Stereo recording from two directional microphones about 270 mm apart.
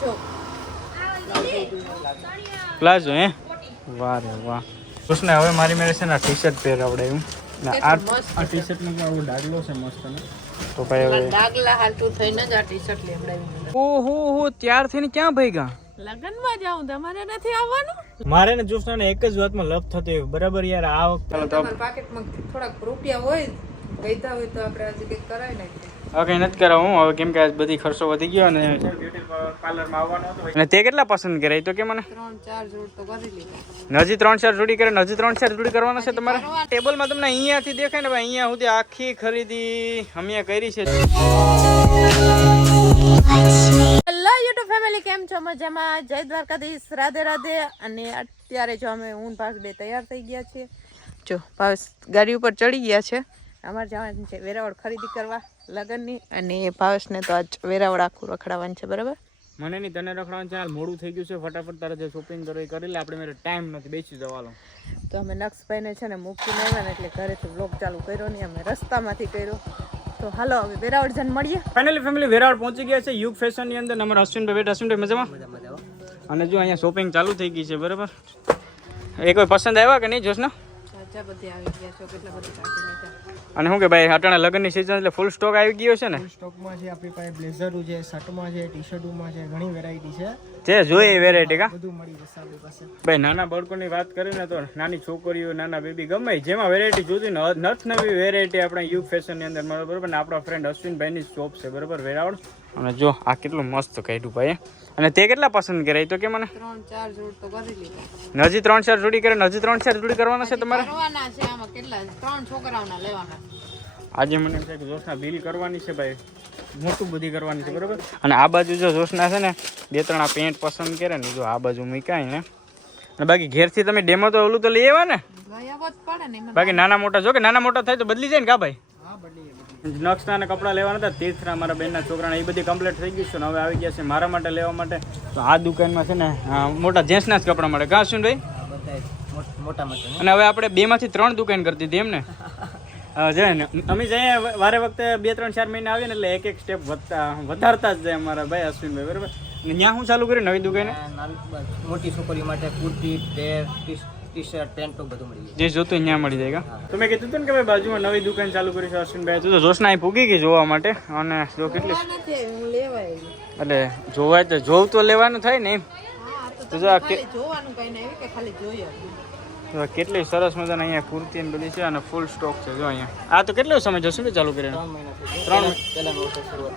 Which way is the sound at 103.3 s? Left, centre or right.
Centre.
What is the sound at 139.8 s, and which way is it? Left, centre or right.
A man's voice, centre.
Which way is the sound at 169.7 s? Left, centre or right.
Centre.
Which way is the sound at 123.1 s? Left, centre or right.
Centre.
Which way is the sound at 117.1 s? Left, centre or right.
Centre.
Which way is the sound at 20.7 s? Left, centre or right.
Centre.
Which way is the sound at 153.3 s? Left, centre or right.
Centre.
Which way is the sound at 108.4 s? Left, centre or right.
Centre.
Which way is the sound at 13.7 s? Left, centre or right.
Centre.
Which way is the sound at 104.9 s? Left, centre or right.
Centre.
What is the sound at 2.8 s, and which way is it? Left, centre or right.
Speech, centre.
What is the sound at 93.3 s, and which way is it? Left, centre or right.
Speech, centre.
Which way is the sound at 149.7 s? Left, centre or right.
Right.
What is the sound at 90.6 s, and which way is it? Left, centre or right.
Speech, centre.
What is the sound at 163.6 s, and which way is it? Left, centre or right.
Speech, centre.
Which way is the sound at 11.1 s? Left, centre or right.
Right.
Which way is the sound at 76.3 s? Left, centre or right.
Centre.